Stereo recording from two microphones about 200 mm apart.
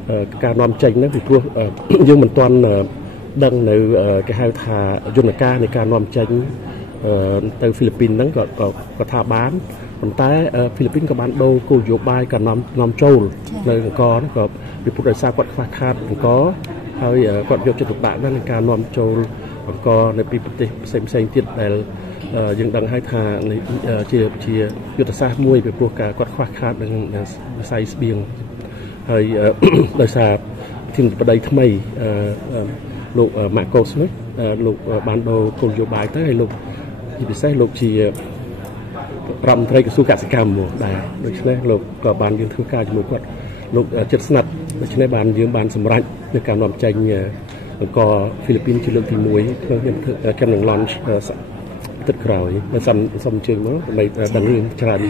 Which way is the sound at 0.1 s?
50° left (ahead or behind).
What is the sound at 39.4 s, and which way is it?
A man's voice, 50° left (ahead or behind).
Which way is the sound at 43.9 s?
50° left (ahead or behind).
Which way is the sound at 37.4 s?
55° left (ahead or behind).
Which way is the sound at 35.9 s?
55° left (ahead or behind).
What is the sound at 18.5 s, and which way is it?
Speech, 55° left (ahead or behind).